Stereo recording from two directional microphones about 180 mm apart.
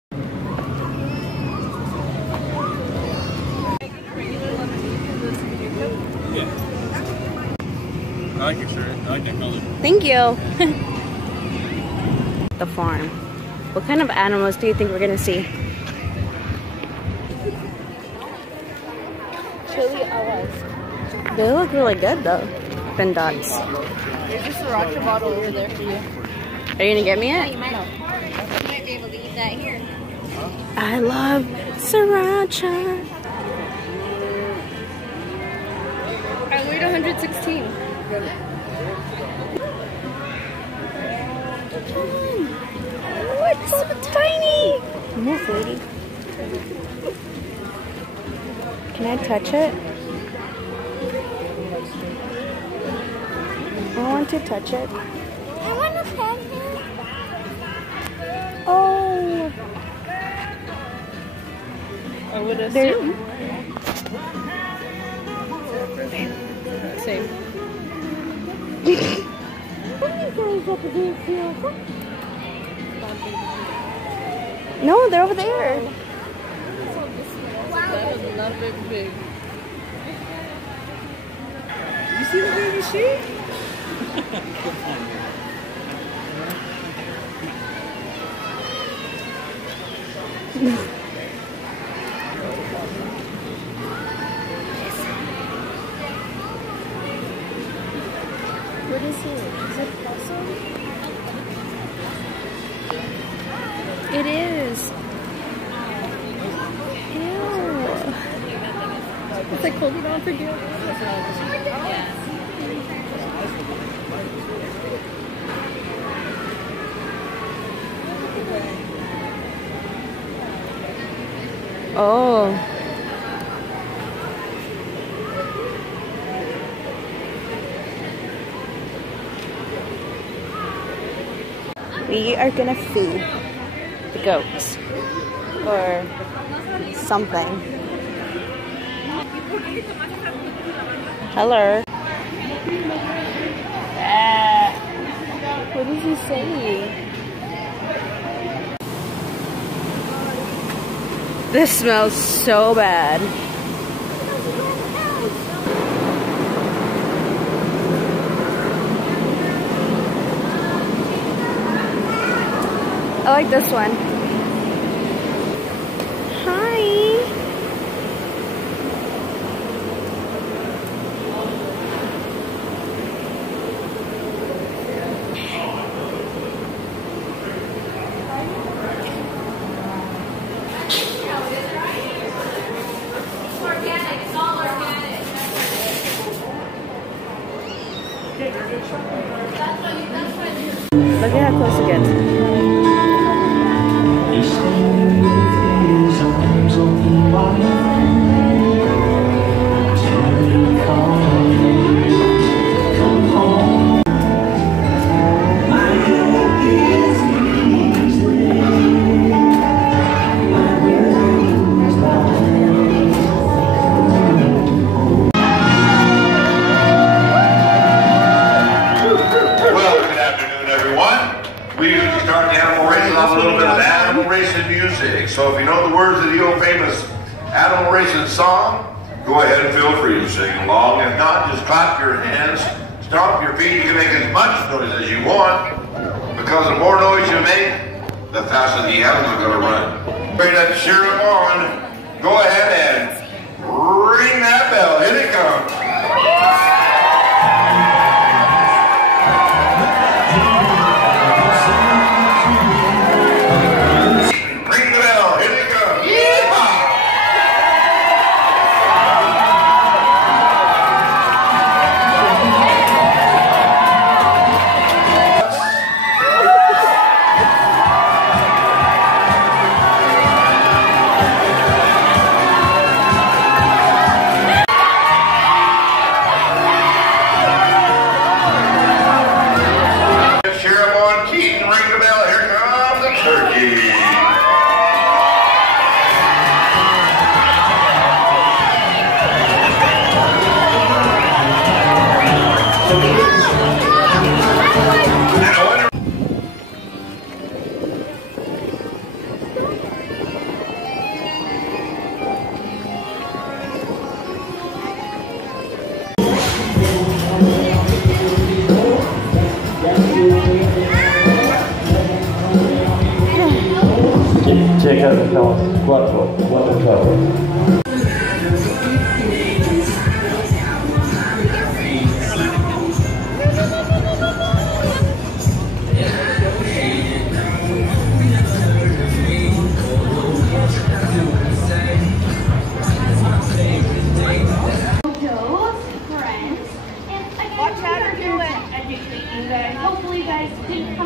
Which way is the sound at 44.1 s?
Centre (ahead or behind).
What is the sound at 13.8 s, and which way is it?
Speech, 5° left (ahead or behind).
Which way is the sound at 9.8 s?
20° right (ahead or behind).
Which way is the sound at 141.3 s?
5° right (ahead or behind).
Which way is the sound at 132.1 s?
10° right (ahead or behind).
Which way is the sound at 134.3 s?
5° right (ahead or behind).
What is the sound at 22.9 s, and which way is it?
Speech, 15° left (ahead or behind).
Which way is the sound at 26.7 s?
Centre (ahead or behind).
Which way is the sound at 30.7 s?
Centre (ahead or behind).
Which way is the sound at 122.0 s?
5° right (ahead or behind).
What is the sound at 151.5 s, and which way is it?
Speech, centre (ahead or behind).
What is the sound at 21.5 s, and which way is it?
Speech, 15° left (ahead or behind).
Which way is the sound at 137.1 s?
15° right (ahead or behind).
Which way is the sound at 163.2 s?
10° left (ahead or behind).